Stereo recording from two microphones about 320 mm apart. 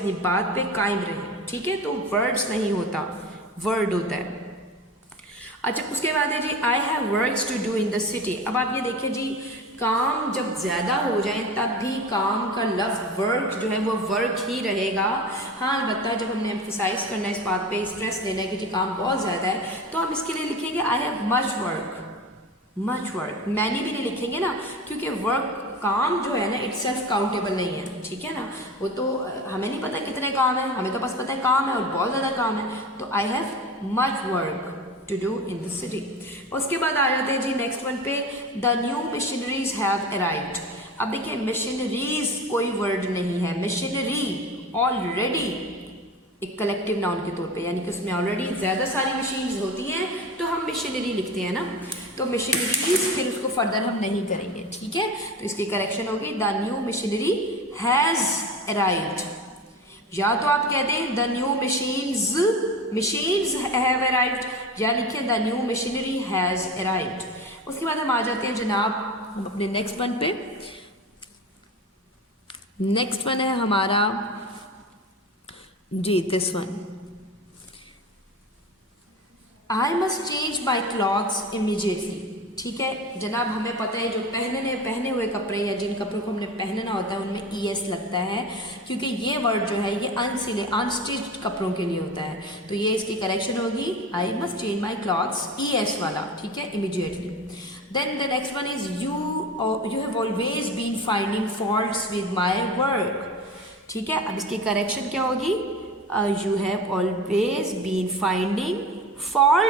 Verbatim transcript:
अपनी बात पे कायम रहे, ठीक है। तो वर्ड्स नहीं होता, वर्ड होता है। अच्छा, उसके बाद है जी I have works to do in the city. अब आप ये देखिए जी, काम जब ज़्यादा हो जाए तब भी काम का लफ्ज़ वर्क जो है वो वर्क ही रहेगा। हाँ, अलबत्ता जब हमने एम्फसाइज करना है इस बात पे, स्ट्रेस देना है कि जी काम बहुत ज़्यादा है, तो हम इसके लिए लिखेंगे I have much work, much work. Many भी नहीं लिखेंगे ना, क्योंकि वर्क काम जो है ना इट सेल्फ काउंटेबल नहीं है, ठीक है ना। वो तो हमें नहीं पता कितने काम है, हमें तो बस पता है काम है और बहुत ज़्यादा काम है। तो I have much work to do in the city. उसके बाद आ जाते हैं जी नेक्स्ट वन पे, the new machineries have arrived. अब देखिए मशीनरीज कोई वर्ड नहीं है, मशीनरी ऑलरेडी एक कलेक्टिव नाउन के तौर पे, यानी कि उसमें ऑलरेडी ज़्यादा सारी मशीन्स होती हैं तो हम मशीनरी लिखते हैं ना। तो मशीनरीज फिर उसको फर्दर हम नहीं करेंगे, ठीक है। तो इसकी करेक्शन होगी the new machinery has arrived. या तो आप कहते हैं the new machines machines have arrived, या लिखिए the new machinery has arrived. उसके बाद हम आ जाते हैं जनाब हम अपने नेक्स्ट वन पे। नेक्स्ट वन है हमारा जी this one, I must change my clothes immediately, ठीक है जनाब। हमें पता है जो पहनने पहने हुए कपड़े या जिन कपड़ों को हमने पहनना होता है उनमें ई एस लगता है, क्योंकि ये वर्ड जो है ये अनसिले अनस्टिच्ड कपड़ों के लिए होता है। तो ये इसकी करेक्शन होगी I must change my clothes, E S वाला, ठीक है, immediately. Then the next one is you you have always been finding faults with my work, ठीक है। अब इसकी करेक्शन क्या होगी, you have always been finding fault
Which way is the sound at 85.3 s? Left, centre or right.
Centre.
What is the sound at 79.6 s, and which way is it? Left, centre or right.
A woman's voice, centre.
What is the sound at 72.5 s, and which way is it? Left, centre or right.
A woman's voice, centre.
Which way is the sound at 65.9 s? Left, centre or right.
Centre.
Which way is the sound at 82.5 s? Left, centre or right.
Centre.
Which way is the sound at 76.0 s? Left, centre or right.
Centre.